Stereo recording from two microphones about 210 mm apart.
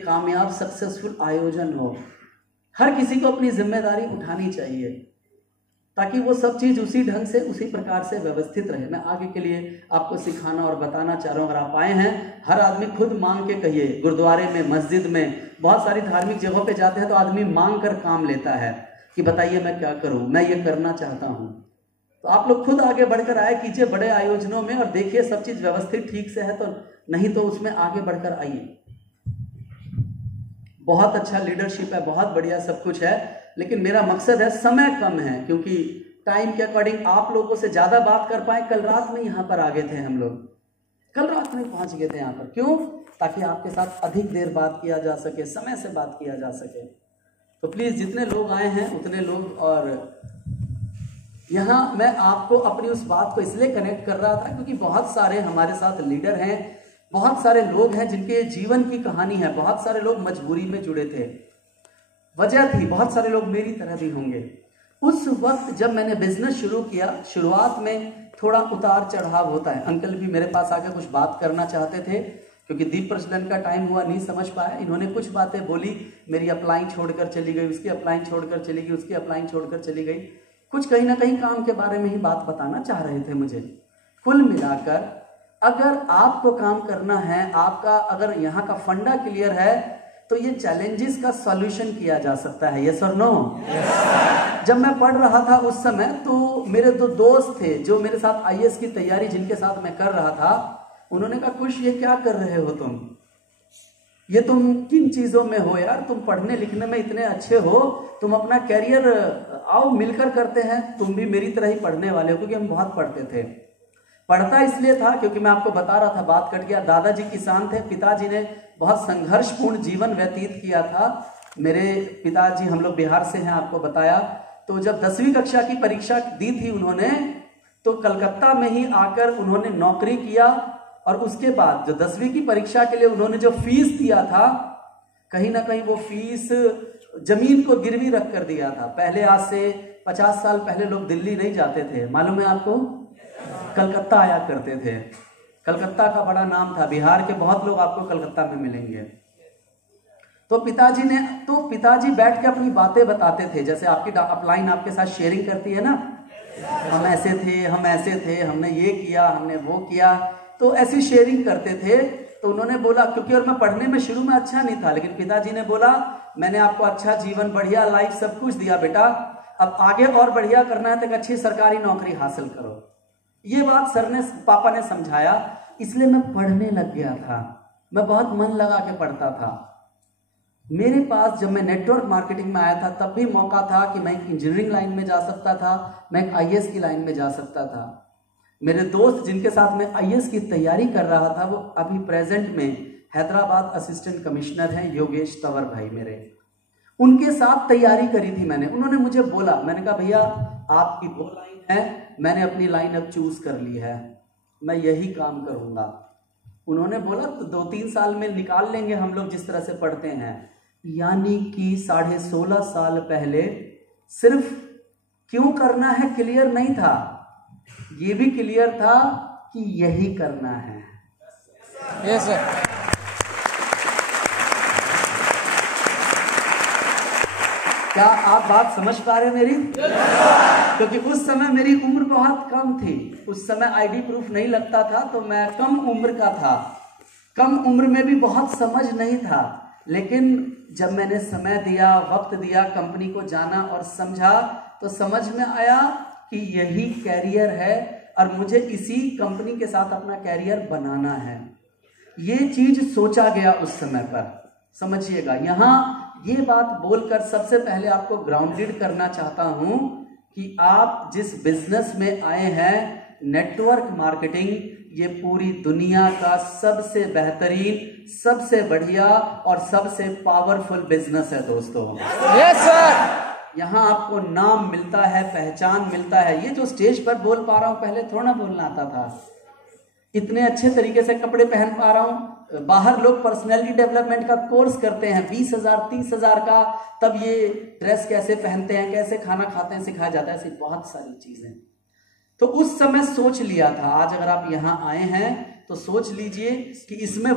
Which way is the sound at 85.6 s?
45° left (ahead or behind).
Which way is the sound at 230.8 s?
45° left (ahead or behind).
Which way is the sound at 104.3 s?
45° left (ahead or behind).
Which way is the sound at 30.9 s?
40° right (ahead or behind).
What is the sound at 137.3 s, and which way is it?
A man's voice, 45° left (ahead or behind).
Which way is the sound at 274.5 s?
45° left (ahead or behind).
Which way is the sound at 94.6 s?
45° left (ahead or behind).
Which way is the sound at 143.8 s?
45° left (ahead or behind).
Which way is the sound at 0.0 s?
40° right (ahead or behind).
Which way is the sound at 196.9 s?
45° left (ahead or behind).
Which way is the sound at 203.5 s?
50° left (ahead or behind).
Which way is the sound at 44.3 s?
45° left (ahead or behind).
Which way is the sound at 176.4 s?
45° left (ahead or behind).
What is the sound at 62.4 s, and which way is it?
A man's voice, 45° left (ahead or behind).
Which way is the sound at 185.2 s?
45° left (ahead or behind).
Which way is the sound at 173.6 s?
50° left (ahead or behind).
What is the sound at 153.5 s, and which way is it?
A man's voice, 45° left (ahead or behind).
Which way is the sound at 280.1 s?
45° left (ahead or behind).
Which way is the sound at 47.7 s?
55° left (ahead or behind).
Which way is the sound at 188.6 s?
45° left (ahead or behind).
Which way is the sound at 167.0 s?
50° left (ahead or behind).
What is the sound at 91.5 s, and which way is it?
A woman's voice, 45° left (ahead or behind).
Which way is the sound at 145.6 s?
45° left (ahead or behind).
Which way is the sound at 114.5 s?
45° left (ahead or behind).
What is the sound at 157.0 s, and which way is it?
A man's voice, 45° left (ahead or behind).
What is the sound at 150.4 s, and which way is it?
A man's voice, 45° left (ahead or behind).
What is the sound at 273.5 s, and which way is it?
A man's voice, 40° left (ahead or behind).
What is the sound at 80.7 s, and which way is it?
A man's voice, 45° left (ahead or behind).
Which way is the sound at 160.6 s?
45° left (ahead or behind).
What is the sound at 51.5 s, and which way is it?
A man's voice, 45° left (ahead or behind).